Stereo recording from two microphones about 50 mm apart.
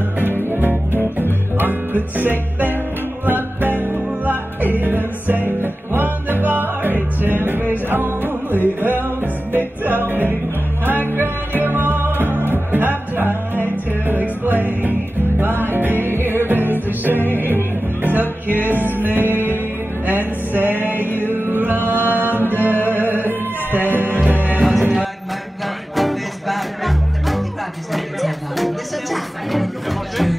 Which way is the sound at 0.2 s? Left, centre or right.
Right.